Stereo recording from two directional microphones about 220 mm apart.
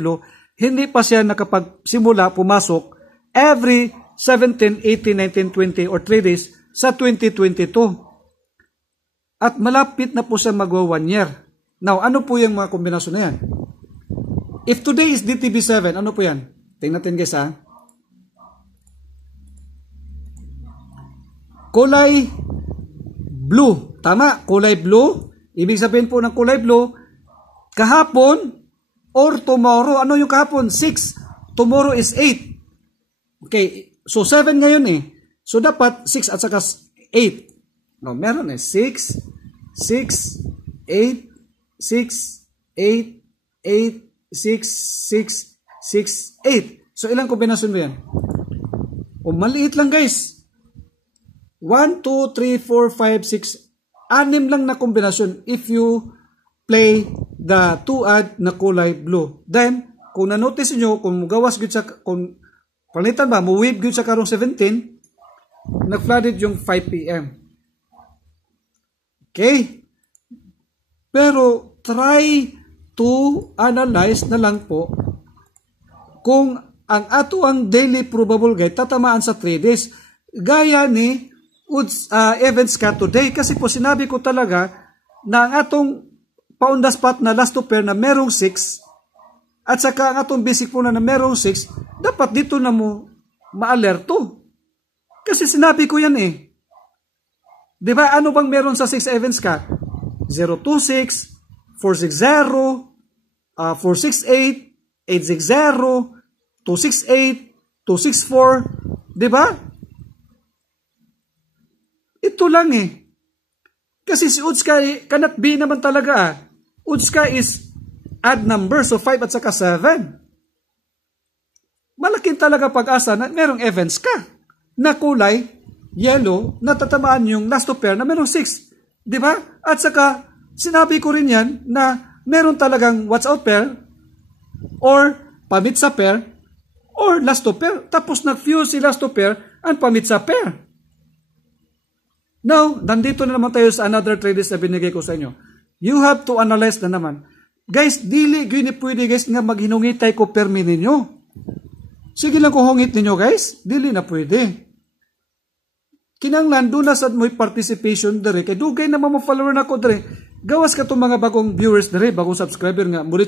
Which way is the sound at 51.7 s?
30° left (ahead or behind).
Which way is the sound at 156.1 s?
15° left (ahead or behind).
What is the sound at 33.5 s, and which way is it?
A woman's voice, 25° left (ahead or behind).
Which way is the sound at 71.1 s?
25° left (ahead or behind).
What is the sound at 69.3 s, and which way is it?
Speech, 15° left (ahead or behind).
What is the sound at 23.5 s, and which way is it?
A woman's voice, 20° left (ahead or behind).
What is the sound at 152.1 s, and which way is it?
Speech, 20° left (ahead or behind).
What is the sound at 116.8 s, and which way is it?
A woman's voice, 10° left (ahead or behind).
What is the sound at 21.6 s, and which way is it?
Speech, 20° left (ahead or behind).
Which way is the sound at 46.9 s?
15° left (ahead or behind).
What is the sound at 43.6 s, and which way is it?
Speech, 15° left (ahead or behind).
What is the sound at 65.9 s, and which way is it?
Speech, 10° left (ahead or behind).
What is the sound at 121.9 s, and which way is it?
A woman's voice, 10° left (ahead or behind).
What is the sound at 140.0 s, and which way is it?
Speech, 10° left (ahead or behind).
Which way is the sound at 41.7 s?
15° left (ahead or behind).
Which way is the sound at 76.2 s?
25° left (ahead or behind).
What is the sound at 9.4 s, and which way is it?
Speech, 5° left (ahead or behind).